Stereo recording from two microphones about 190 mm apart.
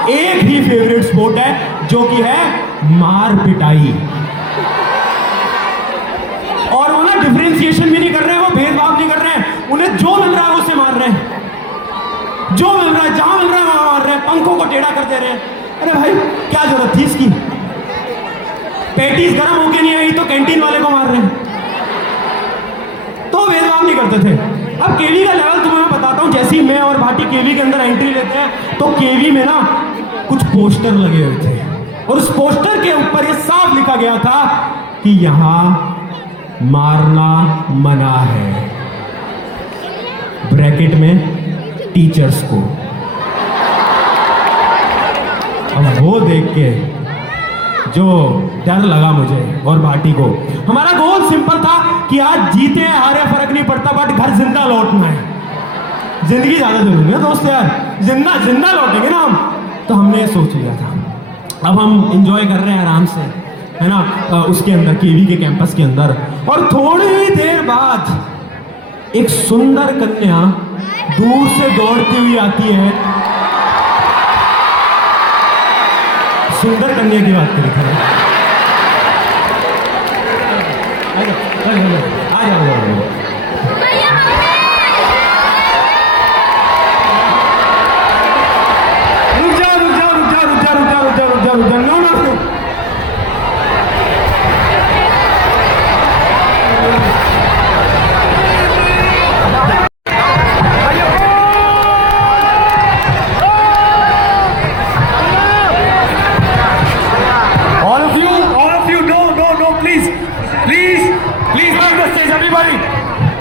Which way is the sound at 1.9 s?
35° right (ahead or behind).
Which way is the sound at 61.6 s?
30° right (ahead or behind).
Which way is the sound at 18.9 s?
35° right (ahead or behind).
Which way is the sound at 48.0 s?
35° right (ahead or behind).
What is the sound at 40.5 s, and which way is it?
A man's voice, 40° right (ahead or behind).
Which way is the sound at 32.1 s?
35° right (ahead or behind).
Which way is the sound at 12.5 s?
35° right (ahead or behind).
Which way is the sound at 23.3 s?
35° right (ahead or behind).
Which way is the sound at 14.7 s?
35° right (ahead or behind).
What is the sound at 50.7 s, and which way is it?
A man's voice, 30° right (ahead or behind).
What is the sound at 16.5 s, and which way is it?
Speech, 35° right (ahead or behind).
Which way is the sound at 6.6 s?
35° right (ahead or behind).